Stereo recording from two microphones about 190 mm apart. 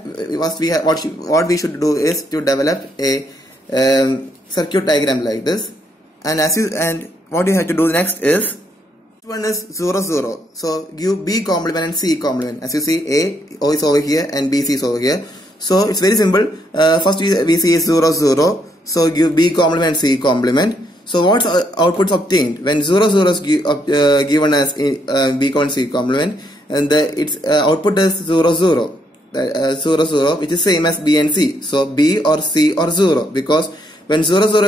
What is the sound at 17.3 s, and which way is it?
A man's voice, 20° left (ahead or behind).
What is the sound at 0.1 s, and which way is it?
A man's voice, 20° left (ahead or behind).